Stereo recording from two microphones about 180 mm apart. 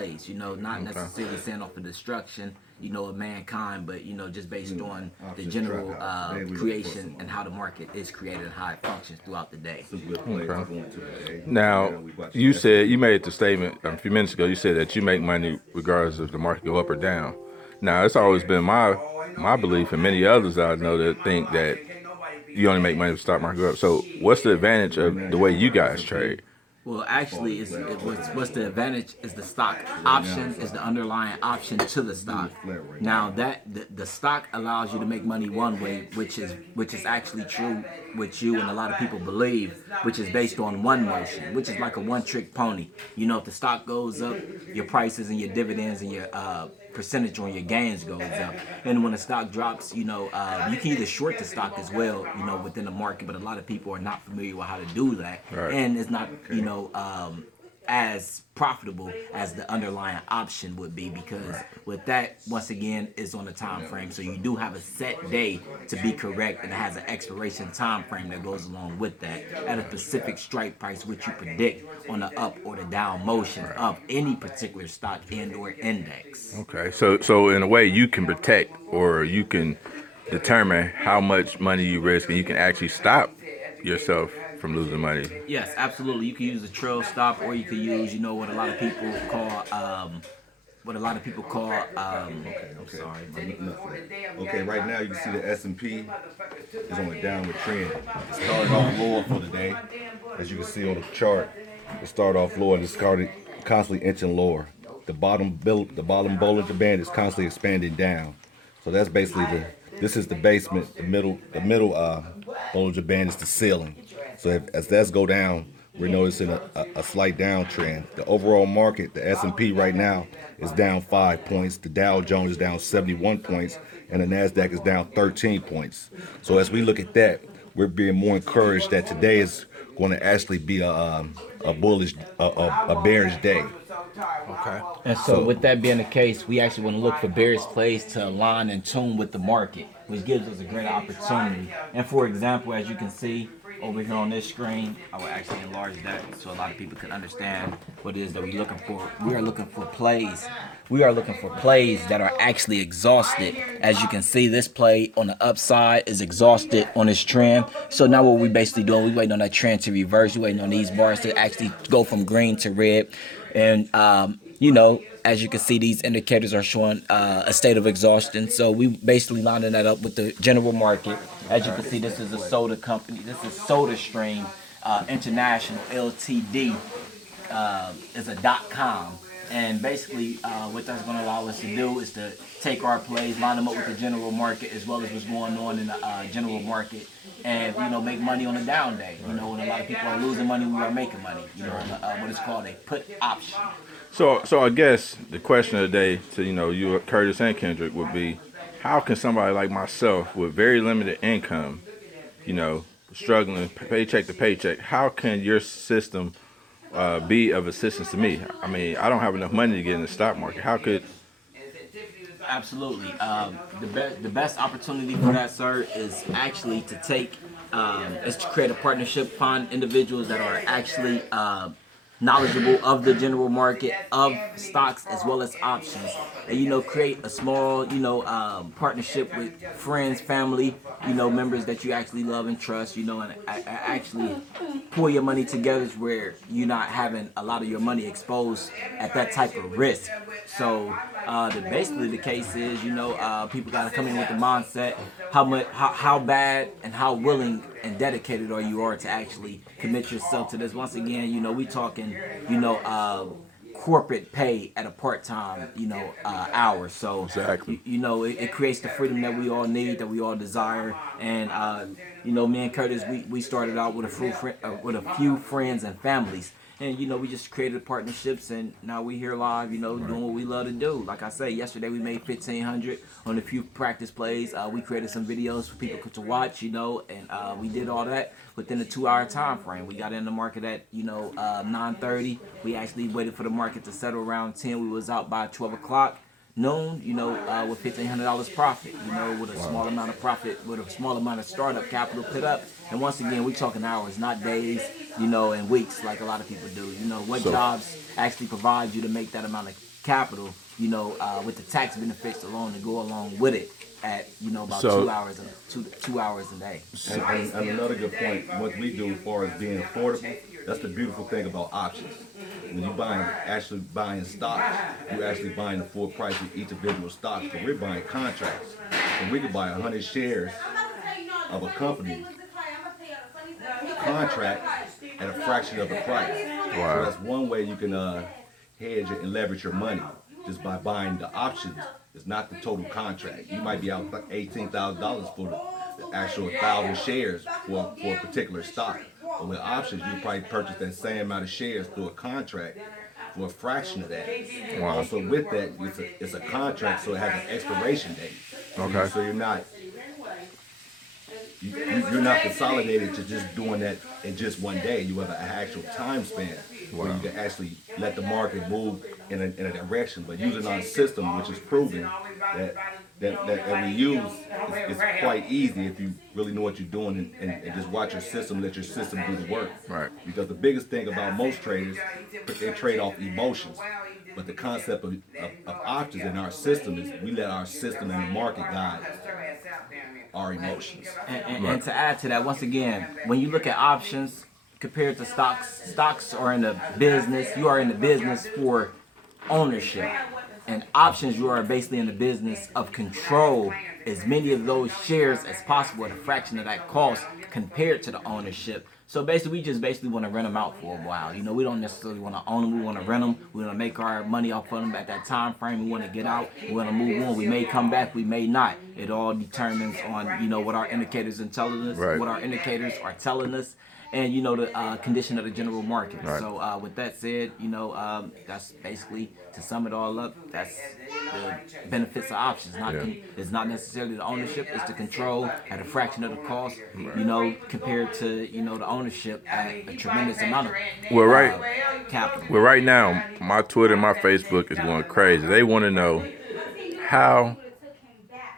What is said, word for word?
ways, you know, not okay. necessarily saying off of destruction, you know, of mankind, but, you know, just based mm, on the general uh, creation and how the market is created and how it functions throughout the day. Okay. Now, you said, you made the statement a few minutes ago, you said that you make money regardless if the market go up or down. Now, it's always been my my belief, and many others I know that think that you only make money if the stock market go up. So what's the advantage of the way you guys trade? Well, actually, it's, it, what's, what's the advantage is the stock option, is the underlying option to the stock. Now, that the, the stock allows you to make money one way, which is which is actually true, which you and a lot of people believe, which is based on one motion, which is like a one-trick pony. You know, if the stock goes up, your prices and your dividends and your uh, percentage on your gains goes up. And when the stock drops, you know, uh, you can either short the stock as well, you know, within the market, but a lot of people are not familiar with how to do that. Right. And it's not, you know, um, as profitable as the underlying option would be, because right. with that, once again, is on the time frame. So you do have a set day to be correct, and it has an expiration time frame that goes along with that at a specific strike price, which you predict on the up or the down motion right. of any particular stock and or index. Okay, so so in a way, you can protect, or you can determine how much money you risk, and you can actually stop yourself from losing money. Yes, absolutely. You can use a trail stop, or you can use, you know, what a lot of people call, um, what a lot of people call, um, okay, I'm okay. sorry. Okay, right now you can see the S and P is on a downward trend. It started off lower for the day. As you can see on the chart, it started off lower and it started constantly inching lower. The bottom build, the bottom Bollinger Band is constantly expanding down. So that's basically the, this is the basement, the middle, the middle uh, Bollinger Band is the ceiling. So if, as that's go down, we're noticing a, a, a slight downtrend. The overall market, the S and P right now is down five points. The Dow Jones is down seventy-one points, and the NASDAQ is down thirteen points. So as we look at that, we're being more encouraged that today is going to actually be a, um, a bullish, a, a, a bearish day. Okay. And so, so with that being the case, we actually want to look for bearish plays to align and tune with the market, which gives us a great opportunity. And for example, as you can see over here on this screen, I will actually enlarge that so a lot of people can understand what it is that we're looking for. We are looking for plays. We are looking for plays that are actually exhausted. As you can see, this play on the upside is exhausted on this trend. So now what we basically doing, we waiting on that trend to reverse. We waiting on these bars to actually go from green to red. And, um, you know, as you can see, these indicators are showing uh, a state of exhaustion. So we basically lining that up with the general market. As you can see, this is a soda company. This is SodaStream uh, International L T D. Uh, is a dot com. And basically uh, what that's going to allow us to do is to take our plays, line them up with the general market as well as what's going on in the uh, general market, and, you know, make money on a down day. You know, when a lot of people are losing money, we are making money. You know, uh, what is called a put option. So, so I guess the question of the day to, you know, you, Curtis and Kendrick, would be, how can somebody like myself with very limited income, you know, struggling paycheck to paycheck, how can your system uh, be of assistance to me? I mean, I don't have enough money to get in the stock market. How could... Absolutely. Um, the, be the best opportunity for that, sir, is actually to take, um, is to create a partnership, find individuals that are actually uh, knowledgeable of the general market, of stocks as well as options, and, you know, create a small, you know, um, partnership with friends, family, you know, members that you actually love and trust, you know, and I, I actually pull your money together where you're not having a lot of your money exposed at that type of risk. So uh, the, basically the case is, you know, uh, people got to come in with the mindset, how much, how, how bad and how willing and dedicated are you are to actually commit yourself to this. Once again, you know, we talking, you know, uh, corporate pay at a part-time, you know, uh, hour. So, exactly. you, you know, it, it creates the freedom that we all need, that we all desire. And, uh, you know, me and Curtis, we, we started out with a few, fr uh, with a few friends and families. And, you know, we just created partnerships, and now we here live, you know, doing what we love to do. Like I say, yesterday we made fifteen hundred on a few practice plays. Uh, we created some videos for people to watch, you know, and uh, we did all that within a two-hour time frame. We got in the market at, you know, uh, nine thirty. We actually waited for the market to settle around ten. We was out by twelve o'clock. Noon, you know, uh, with fifteen hundred dollars profit, you know, with a wow. small amount of profit, with a small amount of startup capital put up. And once again, we talking hours, not days, you know, and weeks like a lot of people do. You know, what so, jobs actually provide you to make that amount of capital, you know, uh, with the tax benefits alone to go along with it at, you know, about so, two hours a, two, two hours a day. And, and, and another good point, what we do as far as being affordable, that's the beautiful thing about options. When you're buying, actually buying stocks, you're actually buying the full price of each individual stock. So we're buying contracts. So we could buy one hundred shares of a company contract at a fraction of the price. Wow. So that's one way you can uh, hedge and leverage your money, just by buying the options. It's not the total contract. You might be out like eighteen thousand dollars for the, the actual one thousand shares for, for a particular stock. But with options, you probably purchase that same amount of shares through a contract for a fraction of that. Wow. Also with that, it's a, it's a contract, so it has an expiration date. Okay. So you're not you, you're not consolidated to just doing that in just one day. You have an actual time span where wow. you can actually let the market move in a, in a direction. But using our system, which is proven that that, that, that we use, it's, it's quite easy if you really know what you're doing and, and, and just watch your system, let your system do the work. Right. Because the biggest thing about most traders, they trade off emotions. But the concept of, of, of options in our system is we let our system and the market guide our emotions. And, and, right. and to add to that, once again, when you look at options compared to stocks, stocks are in the business, you are in the business for ownership. And options, you are basically in the business of control as many of those shares as possible at a fraction of that cost compared to the ownership. So basically, we just basically want to rent them out for a while. You know, we don't necessarily want to own them. We want to rent them. We want to make our money off of them at that time frame. We want to get out. We want to move on. We may come back. We may not. It all determines on, you know, what our indicators are telling us, right. what our indicators are telling us, and, you know, the uh, condition of the general market. Right. So uh, with that said, you know, um, that's basically, to sum it all up, that's the benefits of options. Not yeah. con it's not necessarily the ownership, it's the control at a fraction of the cost, right. you know, compared to, you know, the ownership at a tremendous amount of well, right. uh, capital. Well, right now, my Twitter and my Facebook is going crazy. They want to know how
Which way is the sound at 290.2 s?
15° left (ahead or behind).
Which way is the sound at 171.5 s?
15° left (ahead or behind).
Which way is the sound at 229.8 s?
15° left (ahead or behind).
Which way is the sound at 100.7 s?
60° left (ahead or behind).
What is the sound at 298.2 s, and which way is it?
Speech, 15° left (ahead or behind).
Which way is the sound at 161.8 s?
55° left (ahead or behind).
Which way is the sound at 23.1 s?
5° left (ahead or behind).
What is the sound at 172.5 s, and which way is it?
Speech, 5° left (ahead or behind).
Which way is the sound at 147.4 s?
20° left (ahead or behind).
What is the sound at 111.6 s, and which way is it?
Speech, 45° left (ahead or behind).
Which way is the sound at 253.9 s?
15° left (ahead or behind).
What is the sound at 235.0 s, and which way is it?
Speech, 10° left (ahead or behind).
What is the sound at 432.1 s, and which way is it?
Speech, 10° left (ahead or behind).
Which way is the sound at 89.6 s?
10° left (ahead or behind).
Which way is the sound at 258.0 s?
15° left (ahead or behind).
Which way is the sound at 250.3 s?
10° left (ahead or behind).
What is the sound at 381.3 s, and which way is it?
A man's voice, 5° left (ahead or behind).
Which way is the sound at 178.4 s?
5° left (ahead or behind).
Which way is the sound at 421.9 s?
10° left (ahead or behind).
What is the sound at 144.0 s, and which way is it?
Speech, 25° right (ahead or behind).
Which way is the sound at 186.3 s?
5° left (ahead or behind).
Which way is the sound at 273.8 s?
15° left (ahead or behind).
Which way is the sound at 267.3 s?
15° left (ahead or behind).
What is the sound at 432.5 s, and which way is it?
Speech, 10° right (ahead or behind).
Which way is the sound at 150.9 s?
45° left (ahead or behind).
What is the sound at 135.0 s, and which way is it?
Speech, 50° right (ahead or behind).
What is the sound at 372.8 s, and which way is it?
Speech, 5° right (ahead or behind).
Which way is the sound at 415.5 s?
10° left (ahead or behind).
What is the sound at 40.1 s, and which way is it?
Speech, 10° left (ahead or behind).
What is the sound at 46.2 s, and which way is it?
Speech, 15° left (ahead or behind).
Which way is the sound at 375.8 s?
Centre (ahead or behind).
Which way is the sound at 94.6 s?
Centre (ahead or behind).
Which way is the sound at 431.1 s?
10° right (ahead or behind).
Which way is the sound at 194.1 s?
5° left (ahead or behind).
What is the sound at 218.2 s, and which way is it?
Speech, 10° left (ahead or behind).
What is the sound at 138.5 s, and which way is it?
Speech, 40° right (ahead or behind).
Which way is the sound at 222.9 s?
20° left (ahead or behind).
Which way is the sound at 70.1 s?
10° left (ahead or behind).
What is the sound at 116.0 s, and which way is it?
Speech, 55° left (ahead or behind).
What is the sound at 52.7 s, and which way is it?
Speech, 10° left (ahead or behind).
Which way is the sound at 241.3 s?
10° left (ahead or behind).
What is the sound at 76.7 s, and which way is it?
Speech, 10° right (ahead or behind).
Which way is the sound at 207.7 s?
5° left (ahead or behind).